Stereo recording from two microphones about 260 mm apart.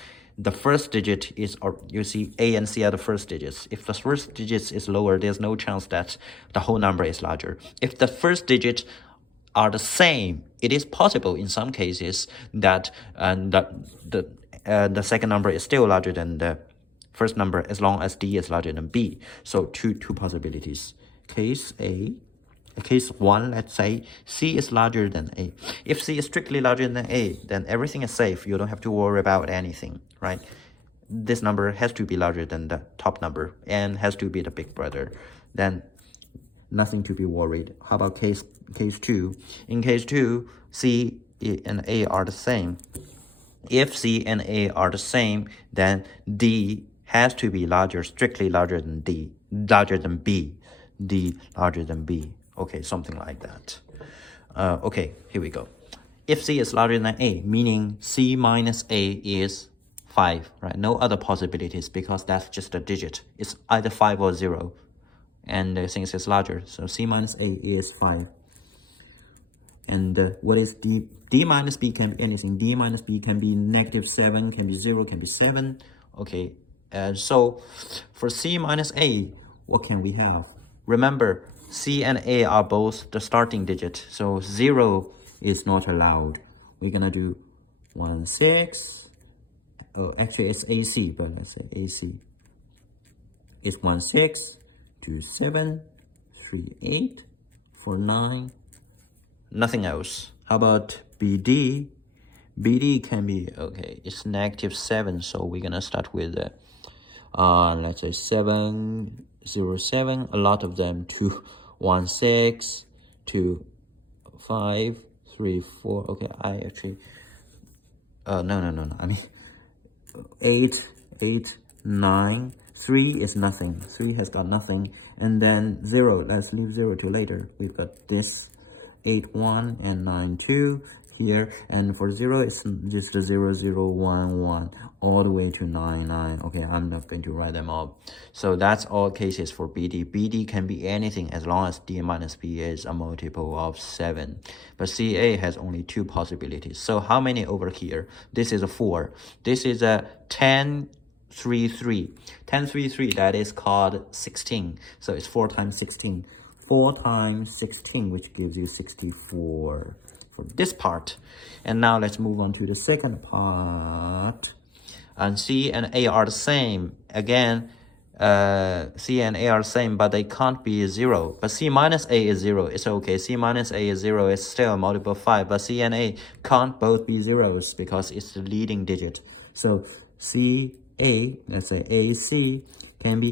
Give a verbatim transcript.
The first digit is, or you see A and C are the first digits. If the first digit is lower, there's no chance that the whole number is larger. If the first digit are the same, it is possible in some cases that uh, the, the, uh, the second number is still larger than the first number as long as D is larger than B. So two, two possibilities. Case A, case one, let's say C is larger than A. If C is strictly larger than A, then everything is safe. You don't have to worry about anything, right? This number has to be larger than the top number and has to be the big brother. Then nothing to be worried. How about case case two? In case two, C and A are the same. If C and A are the same, then D has to be larger, strictly larger than D, larger than B. D larger than B. Okay, something like that. Uh, okay, here we go. If C is larger than A, meaning C minus A is five, right? No other possibilities because that's just a digit. It's either five or zero. And uh, since it's larger, so C minus A is five. And uh, what is D? D minus B can be anything. D minus B can be negative seven, can be zero, can be seven. Okay, uh, so for C minus A, what can we have? Remember, C and A are both the starting digit, so zero is not allowed. We're gonna do one, six. Oh, actually it's A C, but let's say A C. It's one, six, two, seven, three, eight, four, nine. Nothing else. How about B D? B D can be, okay, it's negative seven, so we're gonna start with, uh, uh let's say seven, zero, seven, a lot of them, two, one, six, two, five, three, four, okay, I actually, uh, no, no, no, no, I mean, eight, eight, nine, three is nothing, three has got nothing, and then zero, let's leave zero to later, we've got this, eight, one, and nine, two, here, and for zero, it's just the zero, zero, one, one, all the way to nine, nine. Okay, I'm not going to write them all. So that's all cases for B D. B D can be anything as long as D minus B is a multiple of seven. But C A has only two possibilities. So how many over here? This is a four. This is a ten, three, three. ten, three, three, that is called sixteen. So it's four times sixteen. four times sixteen, which gives you sixty-four. For this part. And now let's move on to the second part. And C and A are the same. Again, uh, C and A are the same, but they can't be zero. But C minus A is zero. It's okay. C minus A is zero. It's still a multiple of five. But C and A can't both be zeros because it's the leading digit. So C A, let's say A C, can be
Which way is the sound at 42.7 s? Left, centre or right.
Centre.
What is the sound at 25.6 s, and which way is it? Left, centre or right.
Speech, centre.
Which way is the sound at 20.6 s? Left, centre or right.
Centre.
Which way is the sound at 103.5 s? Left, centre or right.
Centre.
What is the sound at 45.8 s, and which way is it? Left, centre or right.
Speech, centre.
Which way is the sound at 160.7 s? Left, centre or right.
Centre.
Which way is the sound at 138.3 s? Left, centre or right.
Centre.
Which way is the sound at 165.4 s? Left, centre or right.
Centre.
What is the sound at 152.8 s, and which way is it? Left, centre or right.
Speech, left.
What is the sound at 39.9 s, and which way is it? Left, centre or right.
Speech, centre.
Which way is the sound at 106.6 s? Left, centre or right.
Centre.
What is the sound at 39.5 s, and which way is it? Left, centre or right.
Speech, left.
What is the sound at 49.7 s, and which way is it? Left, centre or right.
Speech, centre.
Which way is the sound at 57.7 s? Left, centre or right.
Centre.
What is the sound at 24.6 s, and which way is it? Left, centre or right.
Speech, centre.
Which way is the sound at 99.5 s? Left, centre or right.
Centre.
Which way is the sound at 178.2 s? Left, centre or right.
Centre.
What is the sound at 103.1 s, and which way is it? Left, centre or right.
Speech, centre.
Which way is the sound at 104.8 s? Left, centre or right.
Centre.